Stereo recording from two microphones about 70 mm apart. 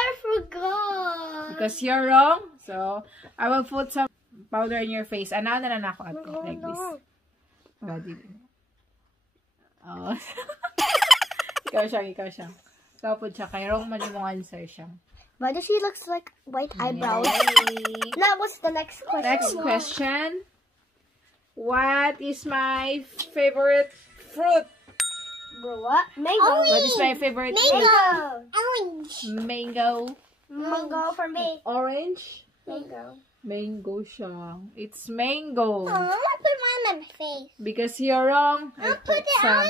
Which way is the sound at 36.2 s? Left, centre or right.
Right.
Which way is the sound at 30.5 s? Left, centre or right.
Centre.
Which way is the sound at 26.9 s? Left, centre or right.
Right.